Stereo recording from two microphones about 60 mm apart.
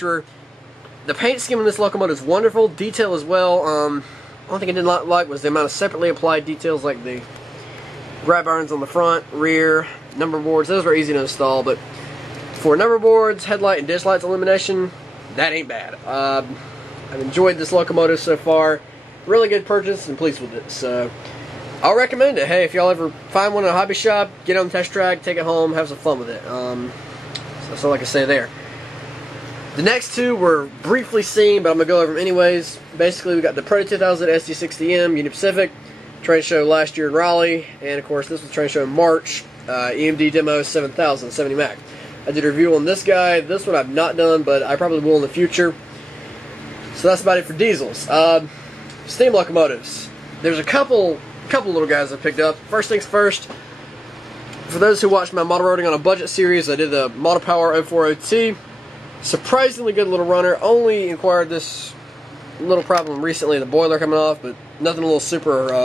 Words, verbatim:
The paint scheme on this locomotive is wonderful. Detail as well. Um, one thing I did not like was the amount of separately applied details, like the grab irons on the front, rear, number boards. Those were easy to install, but for number boards, headlight, and ditch lights illumination, that ain't bad. Uh, I've enjoyed this locomotive so far. Really good purchase, and pleased with it. So I'll recommend it. Hey, if y'all ever find one in a hobby shop, get on the test track, take it home, have some fun with it. Um, so that's all I can say there. The next two were briefly seen, but I'm going to go over them anyways. Basically, we got the Proto two thousand S D sixty M Union Pacific, train show last year in Raleigh, and of course this was train show in March, uh, E M D Demo seven thousand, seventy Mac. I did a review on this guy. This one I've not done, but I probably will in the future. So that's about it for diesels. Uh, steam locomotives. There's a couple, couple little guys I picked up. First things first, for those who watched my Model Roading on a Budget series, I did the Model Power oh four oh T. Surprisingly good little runner. Only acquired this little problem recently, the boiler coming off, but nothing a little super uh,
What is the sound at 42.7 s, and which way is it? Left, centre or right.
Speech, centre.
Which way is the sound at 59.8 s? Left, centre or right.
Left.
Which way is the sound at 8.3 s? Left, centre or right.
Centre.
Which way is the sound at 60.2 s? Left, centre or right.
Centre.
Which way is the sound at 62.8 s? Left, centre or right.
Centre.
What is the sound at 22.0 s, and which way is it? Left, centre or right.
Speech, centre.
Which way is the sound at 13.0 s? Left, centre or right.
Centre.